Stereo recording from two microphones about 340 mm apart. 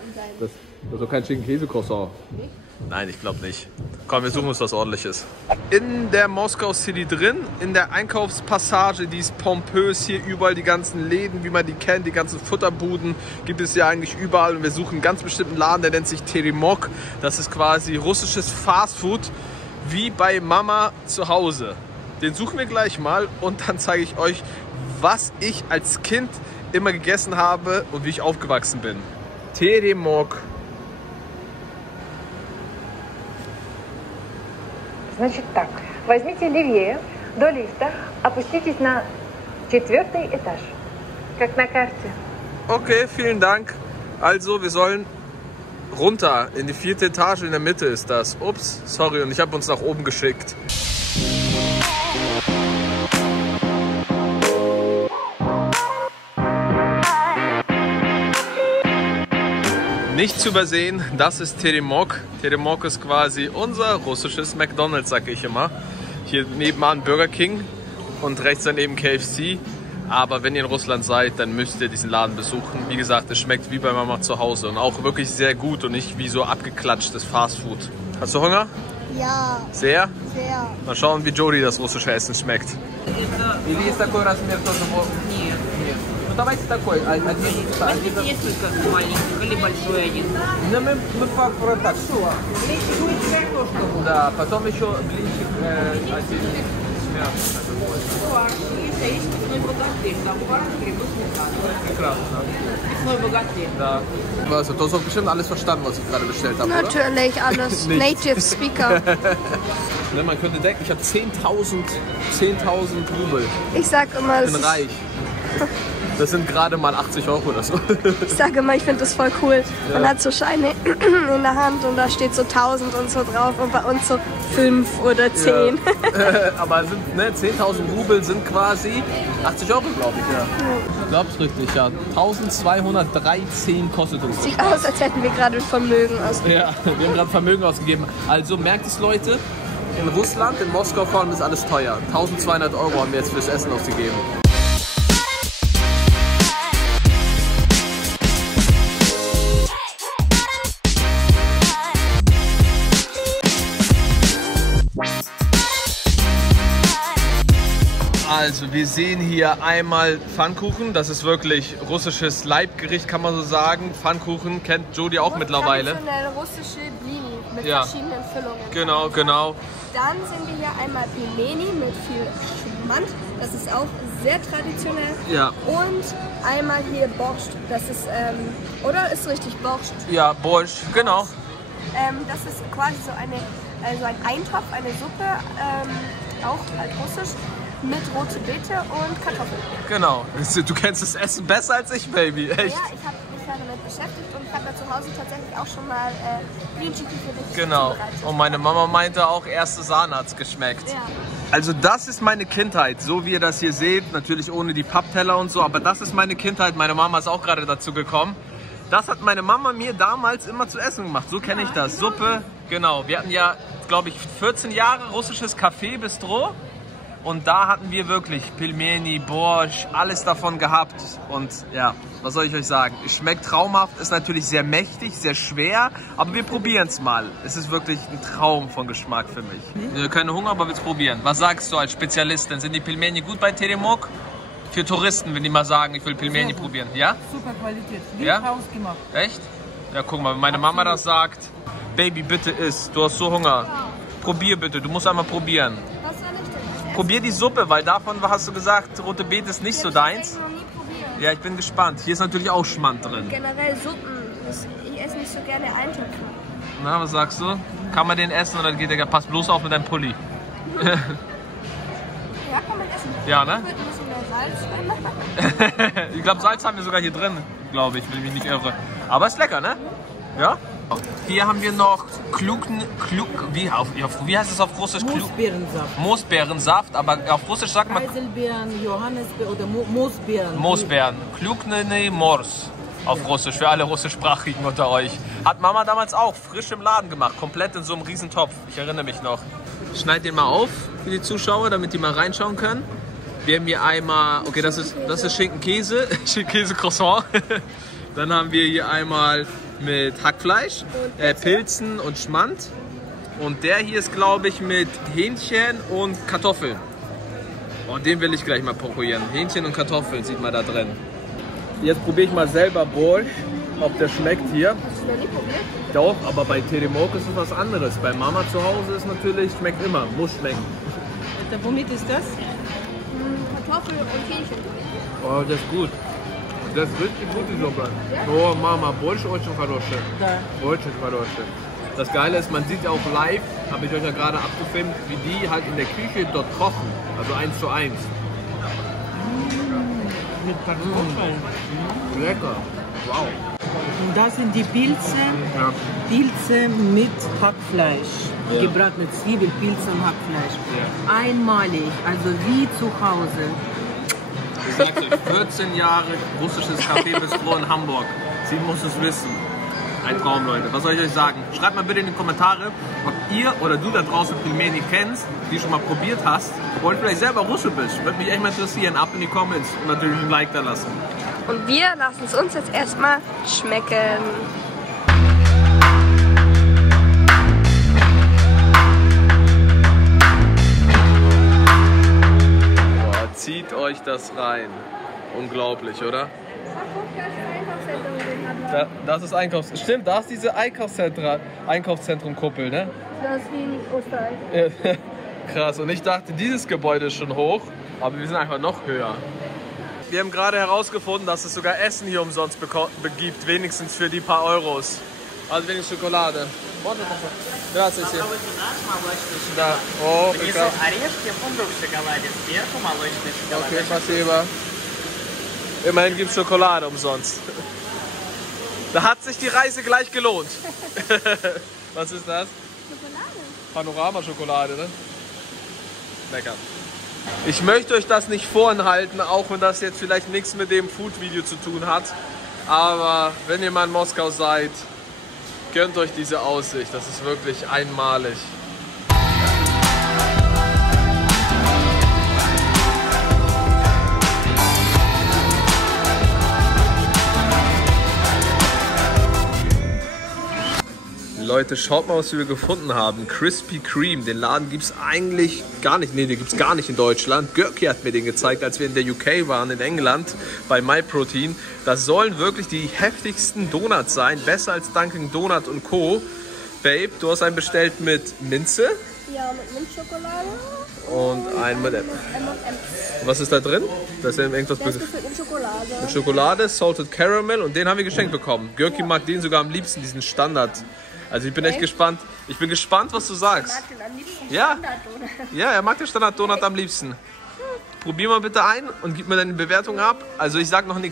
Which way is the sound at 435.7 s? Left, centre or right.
Centre.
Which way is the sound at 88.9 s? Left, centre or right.
Centre.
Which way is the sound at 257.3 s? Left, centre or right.
Centre.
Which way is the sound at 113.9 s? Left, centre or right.
Centre.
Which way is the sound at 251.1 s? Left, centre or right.
Centre.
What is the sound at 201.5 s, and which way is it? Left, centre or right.
Speech, centre.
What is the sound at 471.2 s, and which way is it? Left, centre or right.
Speech, centre.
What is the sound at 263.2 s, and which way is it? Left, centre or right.
Speech, centre.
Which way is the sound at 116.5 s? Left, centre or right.
Centre.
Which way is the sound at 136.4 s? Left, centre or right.
Centre.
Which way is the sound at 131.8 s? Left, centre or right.
Centre.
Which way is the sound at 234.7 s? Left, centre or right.
Centre.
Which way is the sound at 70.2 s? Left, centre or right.
Centre.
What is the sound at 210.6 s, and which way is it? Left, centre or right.
A man's voice, centre.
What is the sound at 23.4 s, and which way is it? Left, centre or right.
A woman's voice, centre.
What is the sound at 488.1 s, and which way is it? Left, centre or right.
Speech, centre.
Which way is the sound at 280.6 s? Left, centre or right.
Centre.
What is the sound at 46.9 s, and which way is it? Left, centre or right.
Speech, centre.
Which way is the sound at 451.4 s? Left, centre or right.
Centre.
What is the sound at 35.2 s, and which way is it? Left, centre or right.
A woman's voice, centre.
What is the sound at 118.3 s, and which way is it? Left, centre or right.
Speech, centre.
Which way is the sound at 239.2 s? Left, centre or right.
Centre.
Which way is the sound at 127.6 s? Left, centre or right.
Centre.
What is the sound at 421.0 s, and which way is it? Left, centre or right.
Speech, centre.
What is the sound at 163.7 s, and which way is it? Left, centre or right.
Speech, centre.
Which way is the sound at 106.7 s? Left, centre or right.
Centre.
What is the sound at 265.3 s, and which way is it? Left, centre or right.
Speech, centre.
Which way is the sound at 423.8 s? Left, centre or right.
Centre.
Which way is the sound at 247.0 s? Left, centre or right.
Centre.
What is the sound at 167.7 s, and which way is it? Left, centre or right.
Speech, centre.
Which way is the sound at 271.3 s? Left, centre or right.
Centre.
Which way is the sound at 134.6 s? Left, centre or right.
Centre.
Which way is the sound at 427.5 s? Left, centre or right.
Centre.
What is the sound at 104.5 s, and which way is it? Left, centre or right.
Speech, centre.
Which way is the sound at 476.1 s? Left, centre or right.
Centre.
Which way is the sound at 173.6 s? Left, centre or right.
Centre.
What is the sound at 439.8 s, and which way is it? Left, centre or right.
Music, centre.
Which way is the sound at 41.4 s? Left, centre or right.
Centre.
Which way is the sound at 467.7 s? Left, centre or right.
Centre.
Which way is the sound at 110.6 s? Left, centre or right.
Centre.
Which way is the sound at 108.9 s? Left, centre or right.
Centre.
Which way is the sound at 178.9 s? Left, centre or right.
Centre.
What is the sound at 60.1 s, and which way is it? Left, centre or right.
Speech, centre.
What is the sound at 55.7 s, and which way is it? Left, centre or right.
Music, centre.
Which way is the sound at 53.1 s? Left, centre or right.
Centre.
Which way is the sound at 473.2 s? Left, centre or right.
Centre.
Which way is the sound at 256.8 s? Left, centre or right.
Centre.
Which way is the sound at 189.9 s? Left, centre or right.
Centre.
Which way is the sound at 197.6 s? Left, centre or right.
Centre.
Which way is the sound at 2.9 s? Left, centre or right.
Centre.